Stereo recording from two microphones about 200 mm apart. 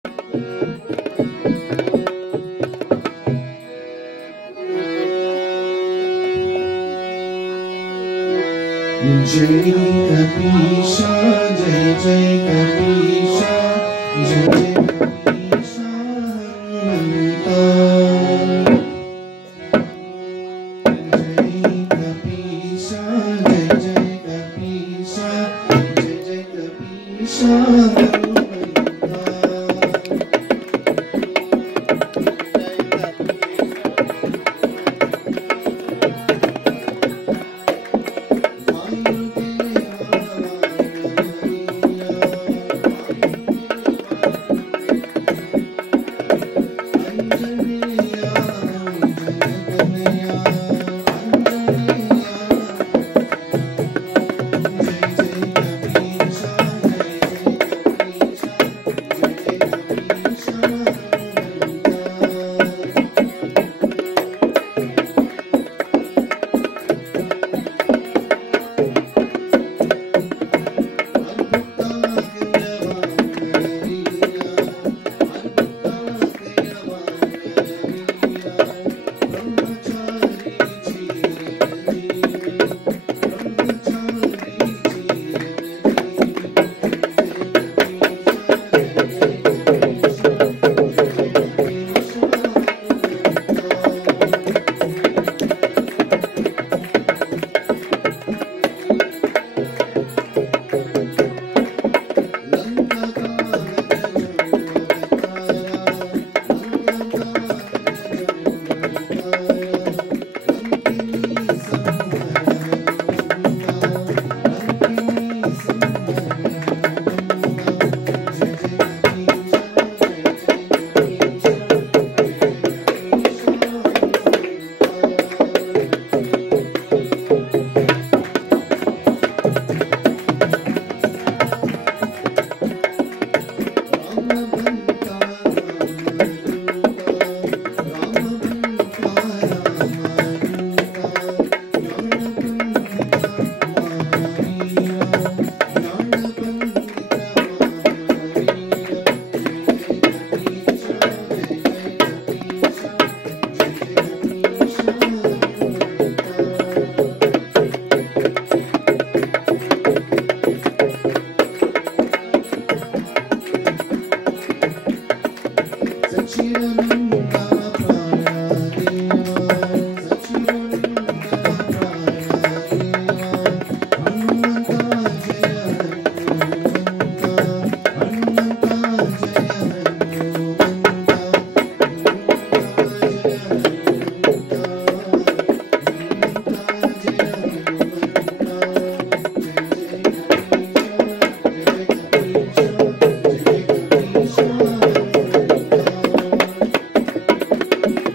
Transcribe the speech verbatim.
जय कपीशा जय जय कपीशा जय जय कपीशा हनुमंता जय कपीशा जय जय कपीशा जय जय कपीशा हनुमंता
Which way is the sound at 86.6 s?
10° right (ahead or behind).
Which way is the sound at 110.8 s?
10° right (ahead or behind).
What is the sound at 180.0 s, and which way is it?
Music, 10° right (ahead or behind).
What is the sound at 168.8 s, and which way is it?
Music, 10° right (ahead or behind).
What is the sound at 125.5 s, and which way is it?
Music, 15° right (ahead or behind).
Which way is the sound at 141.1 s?
15° right (ahead or behind).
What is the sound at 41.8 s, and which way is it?
Music, 15° right (ahead or behind).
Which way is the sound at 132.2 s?
10° right (ahead or behind).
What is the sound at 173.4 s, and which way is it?
Music, 10° right (ahead or behind).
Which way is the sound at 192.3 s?
15° right (ahead or behind).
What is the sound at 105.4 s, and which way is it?
Music, 10° right (ahead or behind).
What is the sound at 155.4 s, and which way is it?
Music, 10° right (ahead or behind).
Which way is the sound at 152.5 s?
10° right (ahead or behind).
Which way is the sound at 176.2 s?
10° right (ahead or behind).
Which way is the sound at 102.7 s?
10° right (ahead or behind).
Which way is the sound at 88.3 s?
10° right (ahead or behind).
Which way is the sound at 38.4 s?
10° right (ahead or behind).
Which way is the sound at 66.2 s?
10° right (ahead or behind).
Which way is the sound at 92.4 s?
15° right (ahead or behind).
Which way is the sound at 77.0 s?
10° right (ahead or behind).